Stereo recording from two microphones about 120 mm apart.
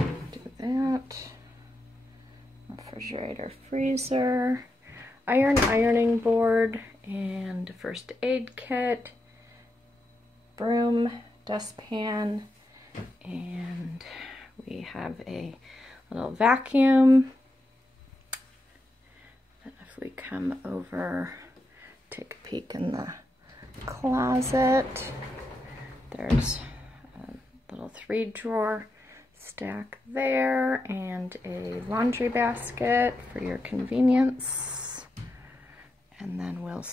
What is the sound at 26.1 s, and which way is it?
Speech, 10° right (ahead or behind).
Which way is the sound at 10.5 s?
30° right (ahead or behind).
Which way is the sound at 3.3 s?
80° right.